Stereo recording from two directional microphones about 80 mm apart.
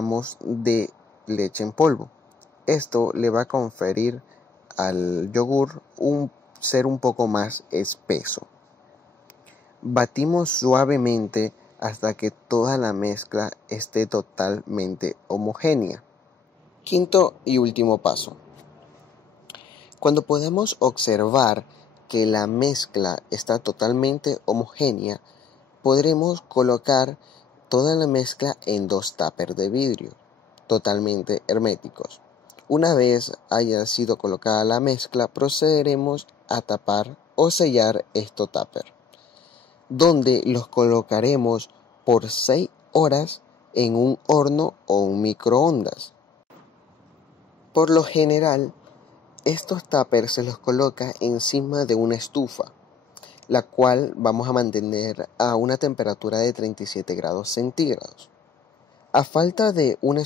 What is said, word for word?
gramos de leche en polvo. Esto le va a conferir al yogur un ser un poco más espeso. Batimos suavemente hasta que toda la mezcla esté totalmente homogénea. Quinto y último paso. Cuando podamos observar que la mezcla está totalmente homogénea, podremos colocar toda la mezcla en dos tuppers de vidrio, totalmente herméticos. Una vez haya sido colocada la mezcla, procederemos a tapar o sellar estos tuppers, donde los colocaremos por seis horas en un horno o un microondas. Por lo general, estos tuppers se los coloca encima de una estufa, la cual vamos a mantener a una temperatura de treinta y siete grados centígrados. A falta de una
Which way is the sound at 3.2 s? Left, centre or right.
Right.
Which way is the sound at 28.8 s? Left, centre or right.
Left.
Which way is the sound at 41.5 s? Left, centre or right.
Left.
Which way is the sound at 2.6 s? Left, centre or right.
Centre.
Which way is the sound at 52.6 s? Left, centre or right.
Left.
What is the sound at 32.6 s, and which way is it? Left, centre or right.
Speech, left.